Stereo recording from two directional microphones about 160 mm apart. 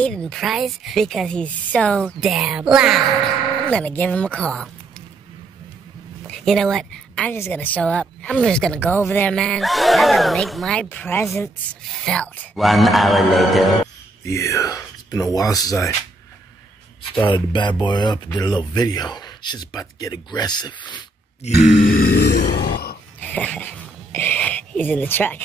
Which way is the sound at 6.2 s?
5° left (ahead or behind).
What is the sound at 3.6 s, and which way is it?
Speech, 10° left (ahead or behind).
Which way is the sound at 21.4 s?
50° left (ahead or behind).